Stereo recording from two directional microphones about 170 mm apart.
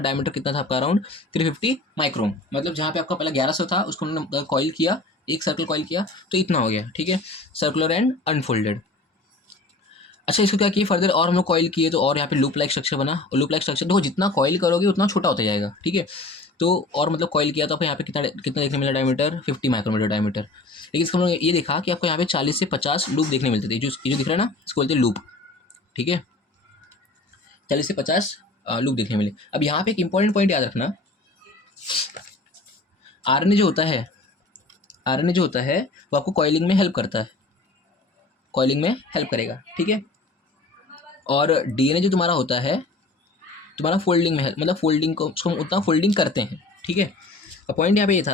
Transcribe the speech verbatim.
Diameter कितना था आपका अराउंड थ्री फिफ्टी माइक्रोन, मतलब जहाँ पे आपका पहले ग्यारह सौ था उसको उन्होंने कॉइल किया, एक सर्कल कॉइल किया तो इतना हो गया, ठीक है, सर्कुलर एंड अनफोल्डेड। अच्छा इसको क्या किया फर्दर और हम लोग कॉइल किए तो और यहाँ पे लूप लाइक स्ट्रक्चर बना, और लूप लाइक स्ट्रक्चर देखो जितना कॉइल करोगे उतना छोटा होता जाएगा, ठीक है, तो और मतलब कॉइल किया तो आपको यहाँ पे कितना कितना देखने मिला डायमीटर फिफ्टी माइक्रोमीटर डायमीटर। लेकिन इसका हम लोग ये देखा कि आपको यहाँ पे चालीस से पचास लूप देखने मिलते थे, जो जो दिख रहा है ना इसको बोलते हैं लूप, ठीक है, चालीस से पचास लूप देखने मिले। अब यहाँ पे एक इंपॉर्टेंट पॉइंट याद रखना, आरएनए जो होता है आरएनए जो होता है वो आपको कॉइलिंग में हेल्प करता है, कॉइलिंग में हेल्प करेगा, ठीक है, और डीएनए जो तुम्हारा होता है तुम्हारा फोल्डिंग में मतलब फोल्डिंग को उसको उतना फोल्डिंग करते हैं, ठीक है। पॉइंट यहाँ पे ये था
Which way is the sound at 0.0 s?
30° left (ahead or behind).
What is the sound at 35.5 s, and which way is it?
Speech, 55° left (ahead or behind).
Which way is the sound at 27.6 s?
55° left (ahead or behind).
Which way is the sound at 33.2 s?
30° left (ahead or behind).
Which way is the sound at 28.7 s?
30° left (ahead or behind).